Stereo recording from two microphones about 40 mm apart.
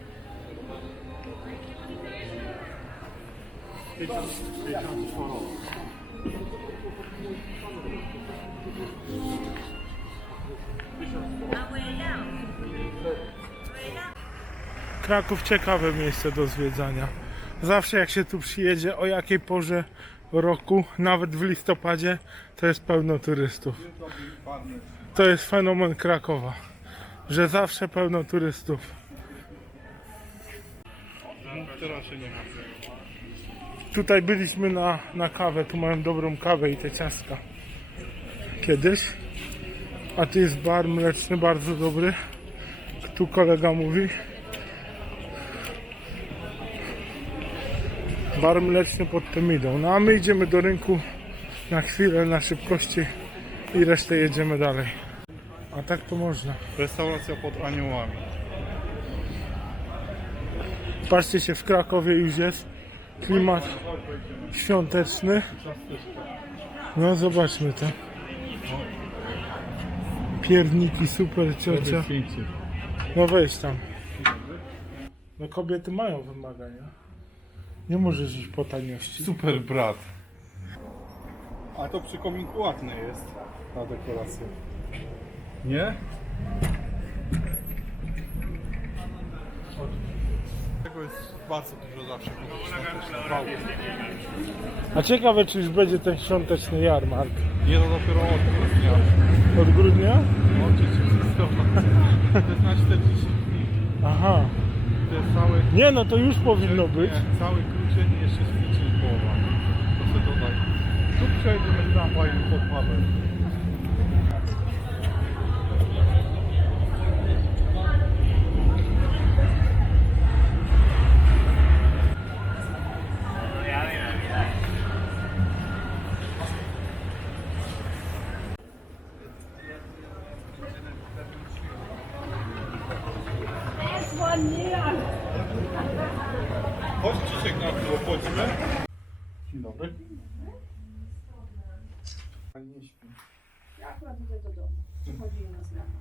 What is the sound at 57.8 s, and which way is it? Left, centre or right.
Speech, right.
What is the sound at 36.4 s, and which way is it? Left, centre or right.
Speech, right.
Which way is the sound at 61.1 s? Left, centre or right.
Right.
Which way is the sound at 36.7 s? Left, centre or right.
Right.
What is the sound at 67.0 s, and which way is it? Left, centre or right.
Speech, right.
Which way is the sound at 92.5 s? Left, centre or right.
Centre.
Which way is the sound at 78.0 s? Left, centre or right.
Right.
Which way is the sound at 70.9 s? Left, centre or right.
Right.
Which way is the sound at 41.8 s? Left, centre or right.
Right.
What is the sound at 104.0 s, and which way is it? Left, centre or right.
A man's voice, right.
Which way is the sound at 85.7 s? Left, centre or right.
Right.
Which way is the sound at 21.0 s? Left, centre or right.
Right.